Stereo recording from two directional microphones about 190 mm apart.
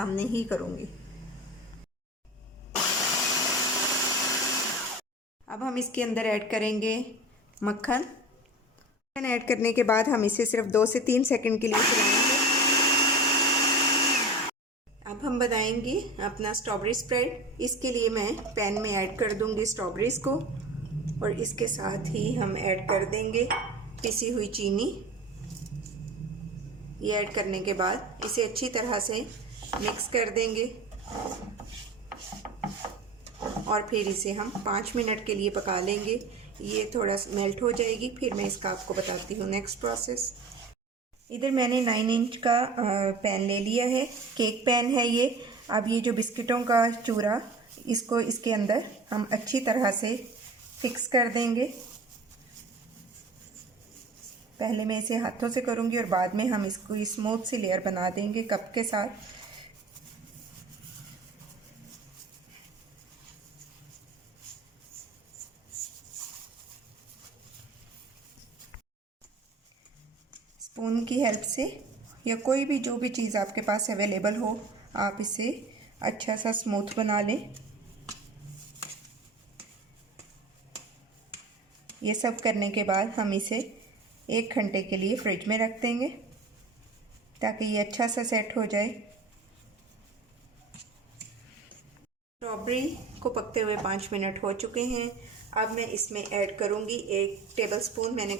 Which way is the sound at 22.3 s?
35° right (ahead or behind).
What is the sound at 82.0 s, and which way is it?
A woman's voice, 25° right (ahead or behind).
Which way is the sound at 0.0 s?
5° left (ahead or behind).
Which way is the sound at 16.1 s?
25° right (ahead or behind).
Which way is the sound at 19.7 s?
15° right (ahead or behind).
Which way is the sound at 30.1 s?
30° right (ahead or behind).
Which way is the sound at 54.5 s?
20° right (ahead or behind).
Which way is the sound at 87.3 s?
20° right (ahead or behind).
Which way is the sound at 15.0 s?
25° right (ahead or behind).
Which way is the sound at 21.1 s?
20° right (ahead or behind).